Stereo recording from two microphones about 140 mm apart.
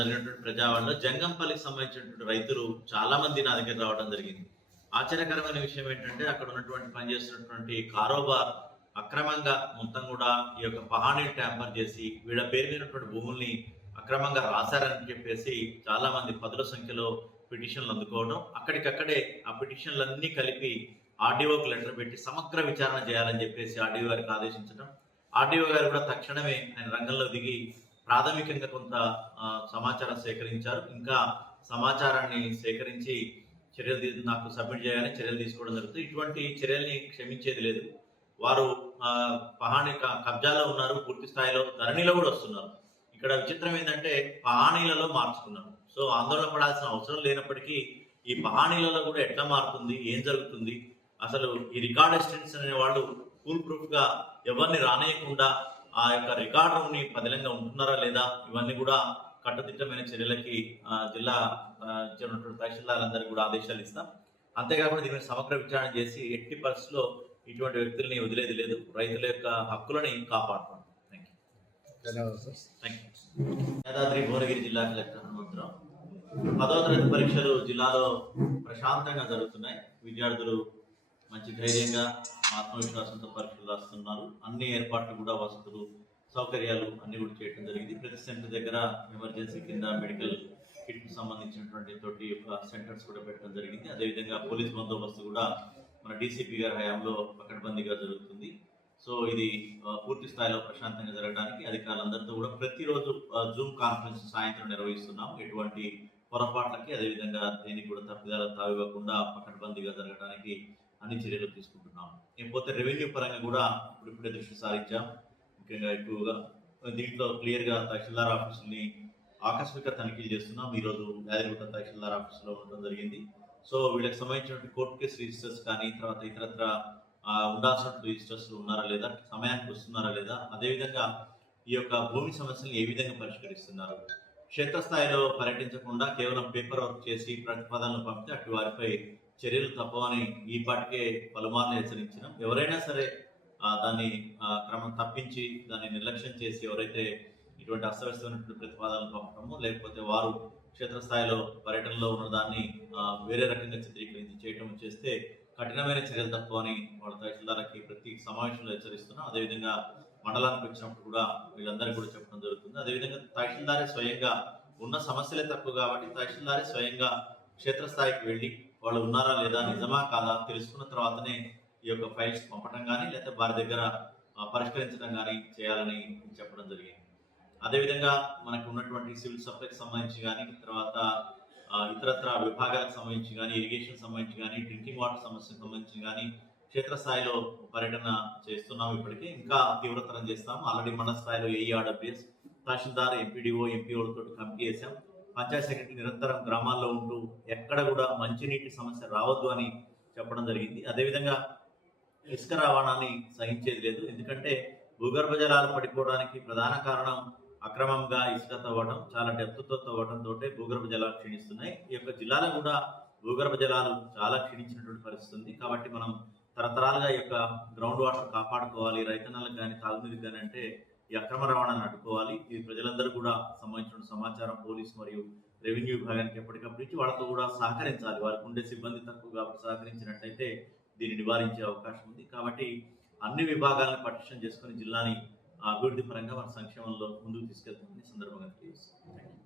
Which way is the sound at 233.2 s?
5° left (ahead or behind).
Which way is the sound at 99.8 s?
5° right (ahead or behind).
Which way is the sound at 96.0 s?
Centre (ahead or behind).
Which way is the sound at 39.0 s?
5° left (ahead or behind).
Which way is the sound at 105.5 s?
Centre (ahead or behind).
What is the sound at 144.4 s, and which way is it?
A man's voice, centre (ahead or behind).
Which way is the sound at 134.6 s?
5° left (ahead or behind).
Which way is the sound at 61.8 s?
Centre (ahead or behind).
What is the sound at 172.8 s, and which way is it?
A man's voice, 10° left (ahead or behind).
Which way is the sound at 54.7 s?
10° left (ahead or behind).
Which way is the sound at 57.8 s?
10° left (ahead or behind).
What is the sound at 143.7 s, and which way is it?
Mantra, centre (ahead or behind).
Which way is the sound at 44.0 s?
10° left (ahead or behind).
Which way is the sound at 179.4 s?
5° left (ahead or behind).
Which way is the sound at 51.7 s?
5° right (ahead or behind).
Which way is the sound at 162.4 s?
5° left (ahead or behind).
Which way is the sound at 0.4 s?
Centre (ahead or behind).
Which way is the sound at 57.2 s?
45° left (ahead or behind).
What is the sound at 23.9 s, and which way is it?
A man's voice, centre (ahead or behind).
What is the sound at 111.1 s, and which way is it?
A man's voice, centre (ahead or behind).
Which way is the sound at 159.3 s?
5° left (ahead or behind).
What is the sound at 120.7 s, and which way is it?
A man's voice, 5° left (ahead or behind).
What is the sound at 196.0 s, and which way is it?
A man's voice, centre (ahead or behind).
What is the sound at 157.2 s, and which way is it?
A man's voice, 5° left (ahead or behind).